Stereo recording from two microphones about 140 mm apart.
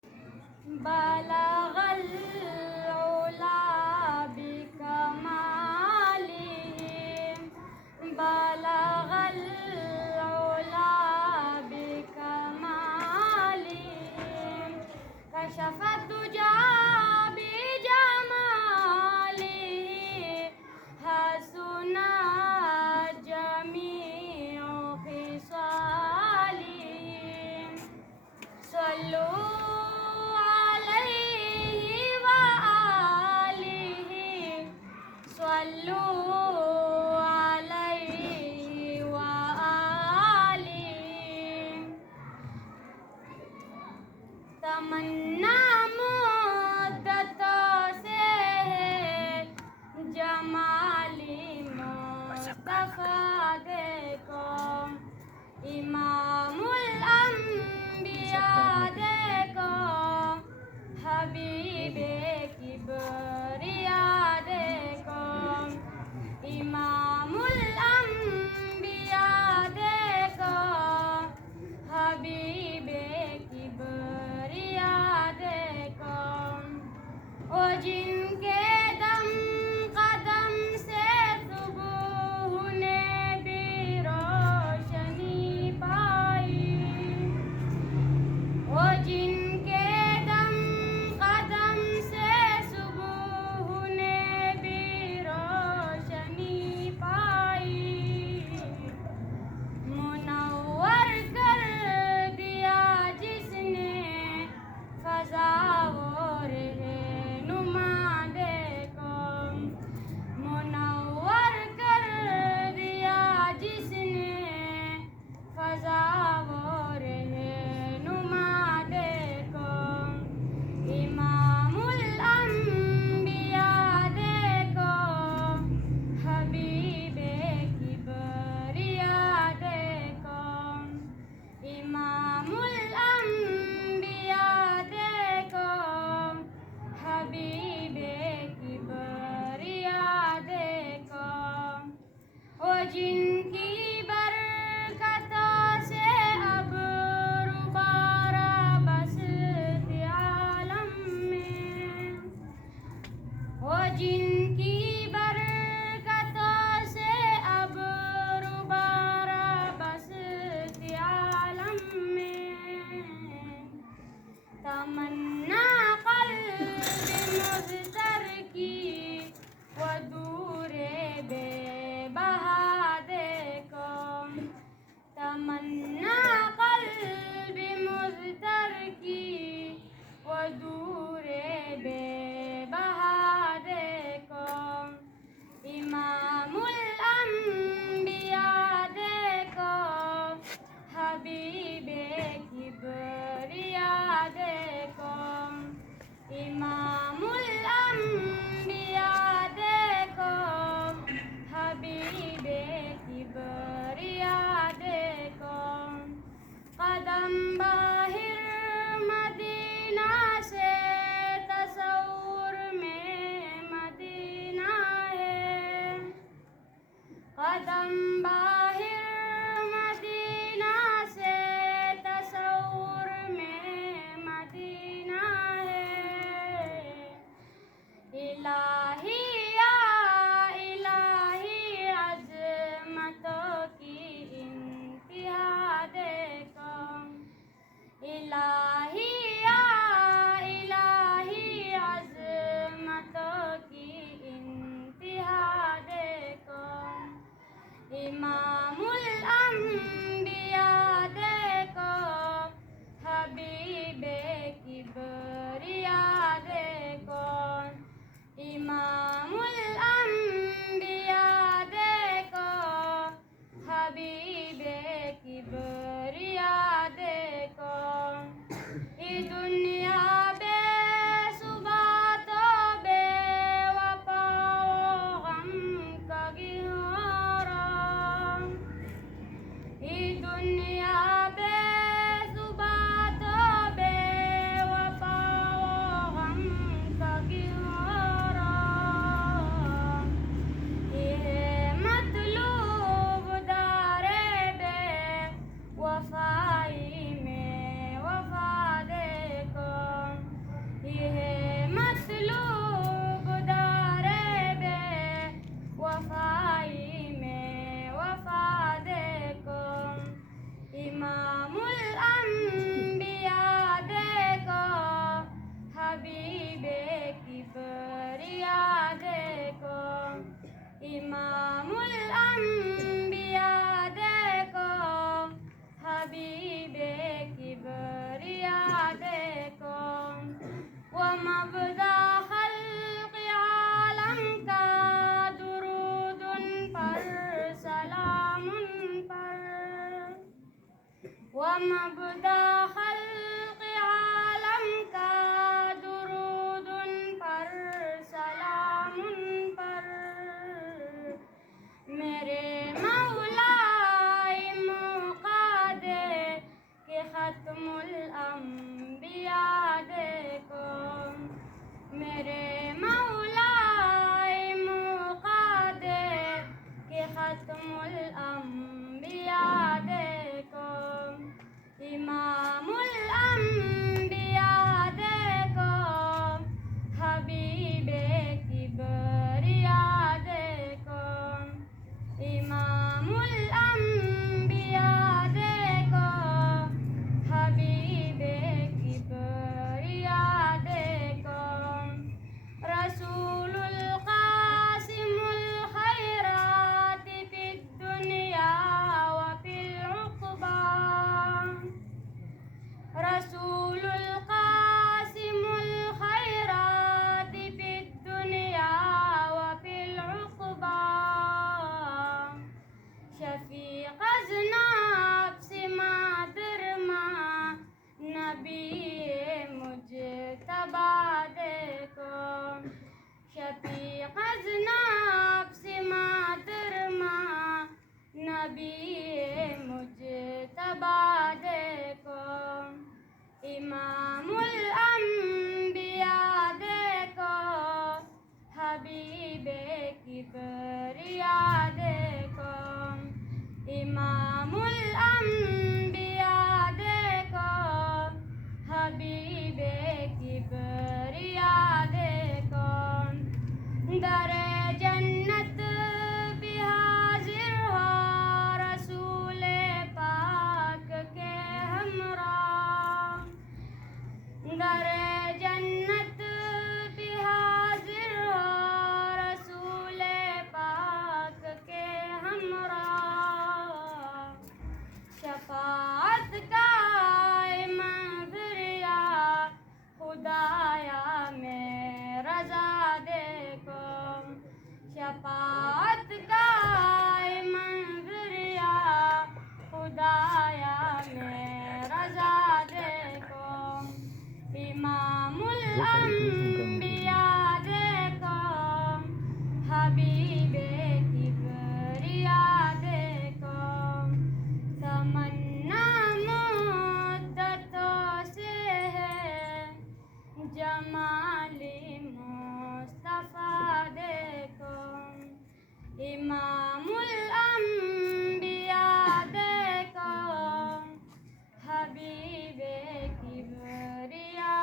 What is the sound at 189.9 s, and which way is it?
Female singing, centre (ahead or behind).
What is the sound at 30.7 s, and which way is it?
Child singing, 5° right (ahead or behind).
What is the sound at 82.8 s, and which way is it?
Child singing, 5° right (ahead or behind).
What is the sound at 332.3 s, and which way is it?
Child singing, 5° right (ahead or behind).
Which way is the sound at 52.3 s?
10° right (ahead or behind).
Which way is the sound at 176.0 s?
Centre (ahead or behind).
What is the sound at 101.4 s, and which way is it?
Female singing, 5° right (ahead or behind).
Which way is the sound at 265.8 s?
5° right (ahead or behind).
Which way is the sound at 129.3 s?
5° right (ahead or behind).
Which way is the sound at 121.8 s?
5° right (ahead or behind).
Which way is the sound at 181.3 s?
5° right (ahead or behind).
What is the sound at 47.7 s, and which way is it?
Child singing, 5° right (ahead or behind).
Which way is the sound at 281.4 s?
5° right (ahead or behind).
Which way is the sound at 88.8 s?
5° right (ahead or behind).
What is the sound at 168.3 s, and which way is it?
Child singing, 5° right (ahead or behind).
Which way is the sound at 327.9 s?
Centre (ahead or behind).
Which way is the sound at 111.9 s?
5° right (ahead or behind).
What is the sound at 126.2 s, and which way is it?
Music, 5° right (ahead or behind).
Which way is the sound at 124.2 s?
Centre (ahead or behind).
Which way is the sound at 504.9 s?
Centre (ahead or behind).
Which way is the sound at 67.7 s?
Centre (ahead or behind).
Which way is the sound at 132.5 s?
Centre (ahead or behind).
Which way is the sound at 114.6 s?
Centre (ahead or behind).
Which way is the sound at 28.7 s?
5° right (ahead or behind).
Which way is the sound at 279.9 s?
Centre (ahead or behind).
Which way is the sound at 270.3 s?
5° right (ahead or behind).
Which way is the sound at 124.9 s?
Centre (ahead or behind).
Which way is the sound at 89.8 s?
5° right (ahead or behind).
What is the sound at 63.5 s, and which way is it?
Carnatic music, 5° right (ahead or behind).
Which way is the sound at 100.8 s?
5° right (ahead or behind).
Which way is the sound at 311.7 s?
5° right (ahead or behind).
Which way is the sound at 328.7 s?
5° right (ahead or behind).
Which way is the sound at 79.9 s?
Centre (ahead or behind).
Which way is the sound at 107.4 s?
5° right (ahead or behind).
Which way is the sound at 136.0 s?
5° right (ahead or behind).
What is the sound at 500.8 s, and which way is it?
Music, 5° right (ahead or behind).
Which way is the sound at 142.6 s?
5° right (ahead or behind).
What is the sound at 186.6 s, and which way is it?
Child singing, 5° right (ahead or behind).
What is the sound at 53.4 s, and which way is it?
Singing, 5° right (ahead or behind).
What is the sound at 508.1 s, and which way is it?
Female singing, centre (ahead or behind).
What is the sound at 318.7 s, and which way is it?
Carnatic music, 5° right (ahead or behind).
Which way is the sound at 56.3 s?
5° right (ahead or behind).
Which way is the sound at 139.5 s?
5° right (ahead or behind).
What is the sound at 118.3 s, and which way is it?
Female singing, 5° right (ahead or behind).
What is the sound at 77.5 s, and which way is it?
Female singing, centre (ahead or behind).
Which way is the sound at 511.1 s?
Centre (ahead or behind).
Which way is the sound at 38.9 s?
5° right (ahead or behind).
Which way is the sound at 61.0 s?
Centre (ahead or behind).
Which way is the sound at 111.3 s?
5° right (ahead or behind).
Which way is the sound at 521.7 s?
Centre (ahead or behind).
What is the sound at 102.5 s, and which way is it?
Child singing, 5° right (ahead or behind).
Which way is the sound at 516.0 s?
Centre (ahead or behind).